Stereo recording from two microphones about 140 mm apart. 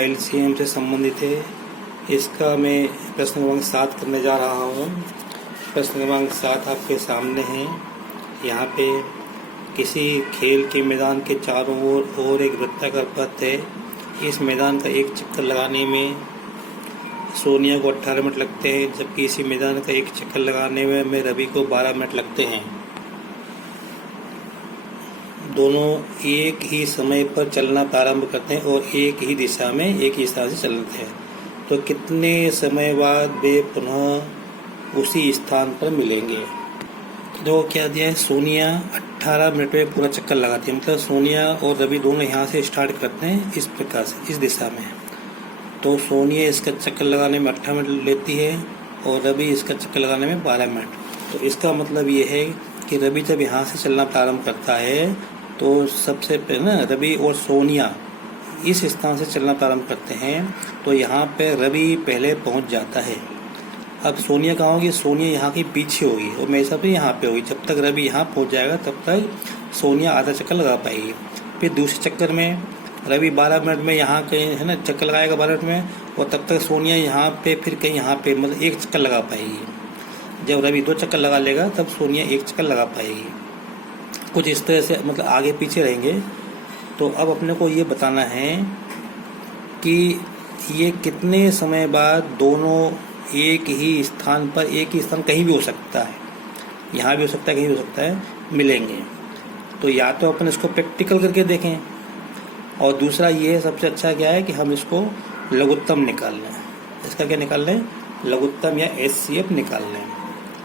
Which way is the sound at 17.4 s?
90° right.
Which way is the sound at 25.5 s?
75° right (ahead or behind).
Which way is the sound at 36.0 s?
40° right (ahead or behind).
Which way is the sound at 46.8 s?
90° right.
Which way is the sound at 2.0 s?
70° right (ahead or behind).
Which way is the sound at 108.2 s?
65° right (ahead or behind).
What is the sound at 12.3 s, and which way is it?
Speech, 75° right (ahead or behind).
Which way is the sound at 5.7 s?
40° right (ahead or behind).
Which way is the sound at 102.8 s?
90° right.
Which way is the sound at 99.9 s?
90° right.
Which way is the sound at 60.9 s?
90° right.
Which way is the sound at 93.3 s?
90° right.